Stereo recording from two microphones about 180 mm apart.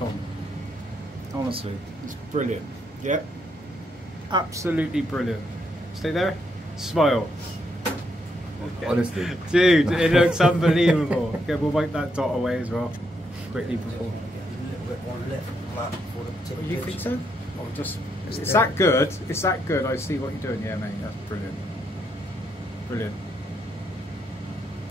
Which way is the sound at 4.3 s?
25° right (ahead or behind).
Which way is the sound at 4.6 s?
10° right (ahead or behind).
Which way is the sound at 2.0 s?
45° right (ahead or behind).